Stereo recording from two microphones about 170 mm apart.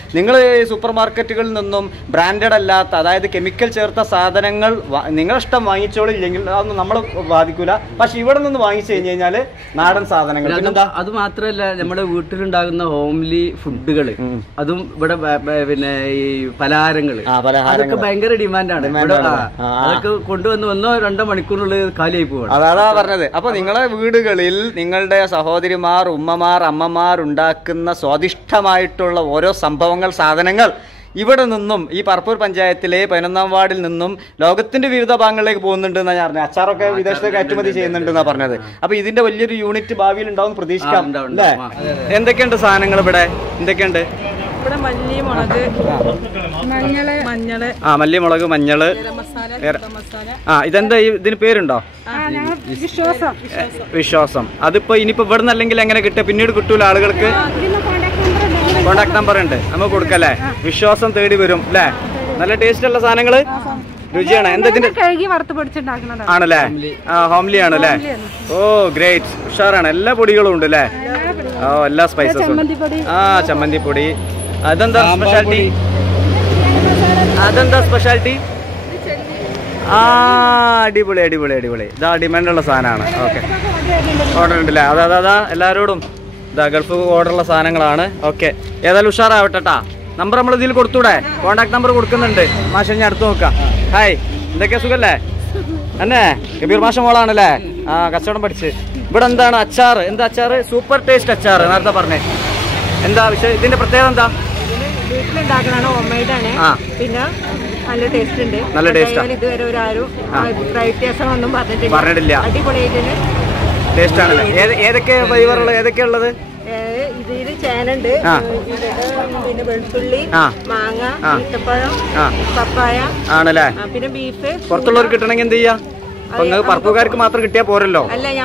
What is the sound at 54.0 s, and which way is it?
A man's voice, 10° left (ahead or behind).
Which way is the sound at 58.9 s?
Centre (ahead or behind).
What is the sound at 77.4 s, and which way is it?
Speech, 10° left (ahead or behind).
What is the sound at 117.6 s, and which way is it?
Speech, 5° right (ahead or behind).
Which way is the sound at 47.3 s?
5° left (ahead or behind).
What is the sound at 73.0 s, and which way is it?
Speech, centre (ahead or behind).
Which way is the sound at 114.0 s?
15° left (ahead or behind).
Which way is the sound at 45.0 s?
5° left (ahead or behind).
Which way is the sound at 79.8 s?
10° left (ahead or behind).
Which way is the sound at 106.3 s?
5° left (ahead or behind).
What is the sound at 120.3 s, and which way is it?
Speech, centre (ahead or behind).